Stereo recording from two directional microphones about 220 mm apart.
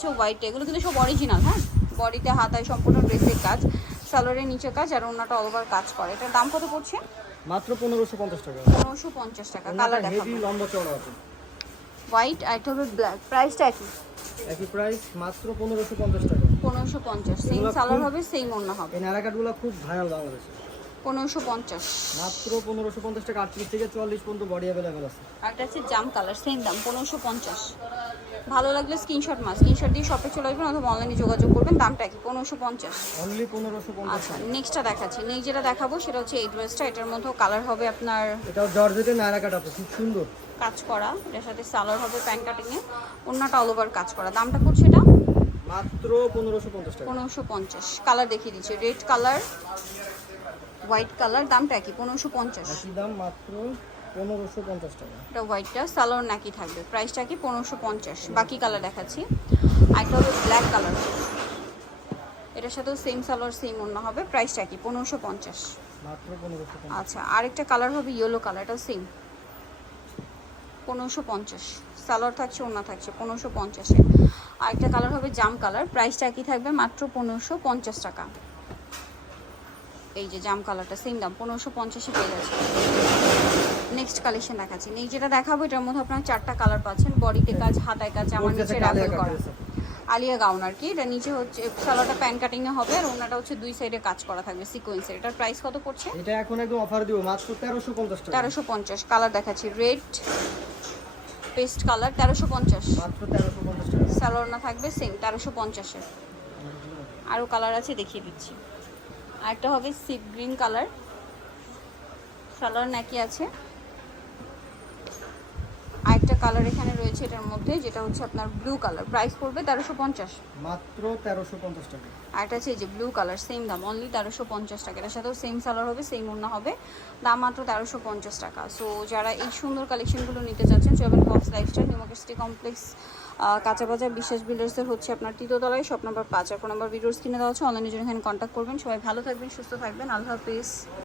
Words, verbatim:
White, এগুলো কিন্তু সব অরিজিনাল। হ্যাঁ, বডিতে হাতায় সম্পূর্ণ ড্রেসের কাজ, সালোয়ারের নিচে কাজ আর ওনাটা অল ওভার কাজ করে। এটার দাম কত পড়ছে? মাত্র পনেরোশো পঞ্চাশ টাকা। পনেরোশো পঞ্চাশ টাকা। কালার দেখাবো, হেভি লম্বা চওড়া আছে, হোয়াইট আর একটা হলো ব্ল্যাক। প্রাইসটা একই একই প্রাইস, মাত্র পনেরোশো পঞ্চাশ টাকা। পনেরোশো পঞ্চাশ, সেম সালোয়ার হবে, সেম ওড়না হবে। এই নারাকাটগুলো খুব ভাইরাল বাংলাদেশে। পনেরোশো পঞ্চাশ, মাত্র পনেরোশো পঞ্চাশ টাকা। আটত্রিশ থেকে চুয়াল্লিশ পর্যন্ত বডি अवेलेबल আছে। আরটা আছে জাম কালার, সেম দাম পনেরোশো পঞ্চাশ। ভালো লাগলে স্ক্রিনশট মাস স্ক্রিনশট দিয়ে শপে চলে আসবেন অথবা অনলাইনে যোগাযোগ করবেন। দামটা কি? পনেরোশো পঞ্চাশ, অনলি পনেরোশো পঞ্চাশ। আচ্ছা, নেক্সটটা দেখাচ্ছি। নেক্সট যেটা দেখাবো সেটা হচ্ছে এই ড্রেসটা। এটার মধ্যেও কালার হবে আপনার, এটাও জর্জেটে নারাকাট আছে, খুব সুন্দর কাজ করা। এটার সাথে সালোয়ার হবে প্যান্ট কাটিং এ, ওন্নাটা অল ওভার কাজ করা। দামটা পড়ছে এটা মাত্র পনেরোশো পঞ্চাশ টাকা। পনেরোশো পঞ্চাশ। কালার দেখিয়ে দিচ্ছি, রেড কালার, হোয়াইট কালার। দামটা কি? পনেরোশো পঞ্চাশ। একই দাম, মাত্র পনেরোশো পঞ্চাশ টাকা। এটা হোয়াইটটা সালোয়ার নাকি থাকবে। প্রাইসটা কি? পনেরোশো পঞ্চাশ। বাকি কালার দেখাচ্ছি। একটা হলো ব্ল্যাক কালার, এটার সাথেও সেম সালোয়ার সেম ওড়না হবে। প্রাইসটা কি? পনেরোশো পঞ্চাশ, মাত্র পনেরোশো পঞ্চাশ। আচ্ছা, আরেকটা কালার হবে ইয়েলো কালার, এটাও সেম পনেরোশো পঞ্চাশ। সালোয়ার থাকছে, ওড়না থাকছে পনেরোশো পঞ্চাশে। আরেকটা কালার হবে জাম কালার, প্রাইসটা কি থাকবে? মাত্র পনেরোশো পঞ্চাশ টাকা। এই যে জাম কালারটা সেম দাম, পনেরোশো পঞ্চাশে পেয়ে যাচ্ছে। নেক্সট কালেকশন দেখাচ্ছি। এই যেটা দেখাবো এটার মধ্যে আপনারা চারটা কালার পাচ্ছেন। বডিতে কাজ, হাতায় কাজ, আমার নিচে রাফেল করা আলিয়া গাউন আর কি। এটা নিচে হচ্ছে সালোয়ারটা প্যান্ট কাটিং এ হবে আর ওনাটা হচ্ছে দুই সাইডে কাজ করা থাকবে সিকোয়েন্সের। এটার প্রাইস কত পড়ছে? এটা এখন একদম অফার দিব, মাত্র তেরোশো পঞ্চাশ টাকা। তেরোশো পঞ্চাশ। কালার দেখাচ্ছি, রেড পেস্ট কালার, তেরোশো পঞ্চাশ, মাত্র তেরোশো পঞ্চাশ টাকা। সালোয়ার না থাকবে সেম তেরোশো পঞ্চাশে। আরও কালার আছে, দেখিয়ে দিচ্ছি। আরেকটা হবে সি গ্রিন কালার, সালোয়ার নাকি আছে। আরেকটা কালার এখানে রয়েছে এটার মধ্যে, যেটা হচ্ছে আপনার ব্লু কালার। প্রাইস পড়বে তেরোশো পঞ্চাশ, মাত্র তেরোশো পঞ্চাশ টাকা। আরেকটা আছে এই যে ব্লু কালার, সেম দাম, অনলি তেরোশো পঞ্চাশ টাকা। এটার সাথেও সেম সালোয়ার হবে, সেম ওড়না হবে, দাম মাত্র তেরোশো পঞ্চাশ টাকা। সো যারা এই সুন্দর কালেকশনগুলো নিতে চাচ্ছেন, চলবেন বক্স লাইফস্টাইল হিউম্যান কমপ্লেক্স কাঁচা বাজার বিশ্বাস বিল্ডার্সের হচ্ছে আপনার তৃতীয়তলায়, শপ নাম্বার পাঁচ। আর ফোন নাম্বার ভিডিওস কিনে দেওয়া হচ্ছে, অনলাইনে জন্য এখানে কন্ট্যাক্ট করবেন। সবাই ভালো থাকবেন, সুস্থ থাকবেন, আল্লাহ হাফেজ।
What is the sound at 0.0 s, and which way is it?
A woman's voice, 25° left (ahead or behind).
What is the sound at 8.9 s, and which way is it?
A woman's voice, 15° left (ahead or behind).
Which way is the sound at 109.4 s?
25° left (ahead or behind).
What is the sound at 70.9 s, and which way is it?
A woman's voice, 15° left (ahead or behind).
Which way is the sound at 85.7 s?
20° left (ahead or behind).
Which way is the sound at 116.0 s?
15° left (ahead or behind).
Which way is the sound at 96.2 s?
Centre (ahead or behind).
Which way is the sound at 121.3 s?
Centre (ahead or behind).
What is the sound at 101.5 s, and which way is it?
A woman's voice, 20° left (ahead or behind).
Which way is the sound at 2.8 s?
5° left (ahead or behind).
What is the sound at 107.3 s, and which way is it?
A woman's voice, 20° left (ahead or behind).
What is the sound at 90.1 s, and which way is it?
A woman's voice, 15° left (ahead or behind).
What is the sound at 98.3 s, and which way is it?
A woman's voice, 15° left (ahead or behind).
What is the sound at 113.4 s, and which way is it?
A woman's voice, 10° left (ahead or behind).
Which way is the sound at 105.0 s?
20° left (ahead or behind).